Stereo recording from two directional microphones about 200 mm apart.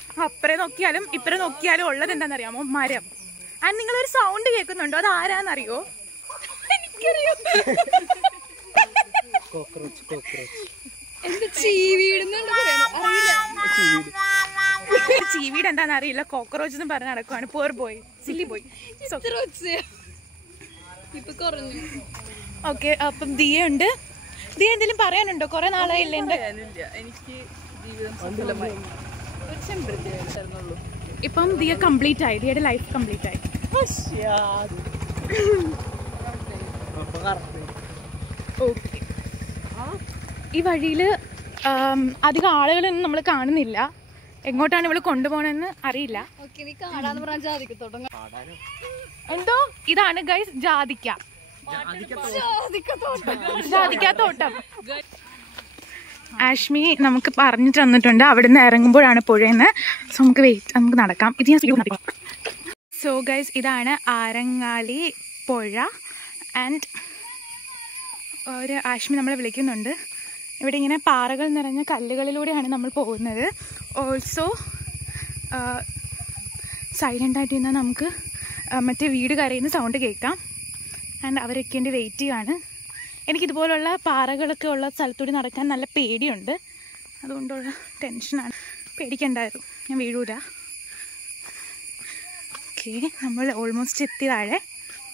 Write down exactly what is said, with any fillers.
അപ്പുറം നോക്കിയാലും ഇപ്പുറം നോക്കിയാലും ഉള്ളത് എന്താണെന്നറിയാമോ? മരം. ആൻഡ് നിങ്ങളൊരു സൗണ്ട് കേൾക്കുന്നുണ്ടോ? അത് ആരാന്നറിയോ? എനിക്കറിയോ. ചീവീട് എന്താണെന്ന് അറിയില്ല. കോക്രോച്ച് എന്ന് പറഞ്ഞ് നടക്കുവാണ്. പോർ പോയി സില്ലി പോയി. ഓക്കെ, അപ്പം ദിയ ഉണ്ട്. ദിയ എന്തെങ്കിലും പറയാനുണ്ടോ? കുറെ നാളായില്ലേ? എനിക്ക് ഇപ്പം ദിയ കംപ്ലീറ്റ് ആയി. ദിയയുടെ ലൈഫ് കംപ്ലീറ്റ് ആയി. ഓക്കെ, ഈ വഴിയിൽ അധികം ആളുകളൊന്നും നമ്മൾ കാണുന്നില്ല. എങ്ങോട്ടാണ് ഇവള് കൊണ്ടുപോകണമെന്ന് അറിയില്ല. എന്തോ ഇതാണ് ഗൈസ് ജാതിക്ക. ജാതിക്കാത്തോട്ടം. ആഷ്മി നമുക്ക് പറഞ്ഞിട്ട് തന്നിട്ടുണ്ട് അവിടുന്ന് ഇറങ്ങുമ്പോഴാണ് പുഴയെന്ന്. സോ നമുക്ക് വെയിറ്റ് നമുക്ക് നടക്കാം. ഇത് ഞാൻ സോ ഗൈസ് ഇതാണ് ആരങ്ങാലി പുഴ. ആൻഡ് ഒരു ആഷ്മി നമ്മളെ വിളിക്കുന്നുണ്ട്. ഇവിടെ ഇങ്ങനെ പാറകൾ നിറഞ്ഞ കല്ലുകളിലൂടെയാണ് നമ്മൾ പോകുന്നത്. ഓൾസോ സൈലൻ്റായിട്ട് ഇരുന്നാൽ നമുക്ക് മറ്റേ വീട് കരയുന്ന സൗണ്ട് കേൾക്കാം. ആൻഡ് അവരൊക്കെ എൻ്റെ വെയിറ്റ് ചെയ്യാണ്. എനിക്കിതുപോലുള്ള പാറകളൊക്കെ ഉള്ള സ്ഥലത്തൂടി നടക്കാൻ നല്ല പേടിയുണ്ട്. അതുകൊണ്ടുള്ള ടെൻഷനാണ്. പേടിക്കണ്ടായിരുന്നു, ഞാൻ വീഴൂല. ഓക്കെ, നമ്മൾ ഓൾമോസ്റ്റ് എത്തി താഴെ.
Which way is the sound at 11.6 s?
50° left (ahead or behind).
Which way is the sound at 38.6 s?
10° left (ahead or behind).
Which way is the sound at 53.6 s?
20° left (ahead or behind).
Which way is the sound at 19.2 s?
45° left (ahead or behind).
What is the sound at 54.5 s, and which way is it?
Speech, 25° right (ahead or behind).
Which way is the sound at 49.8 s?
5° left (ahead or behind).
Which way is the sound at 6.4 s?
45° left (ahead or behind).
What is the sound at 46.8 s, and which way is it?
Speech, 40° left (ahead or behind).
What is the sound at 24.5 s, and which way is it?
Speech, 35° left (ahead or behind).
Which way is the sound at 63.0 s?
5° left (ahead or behind).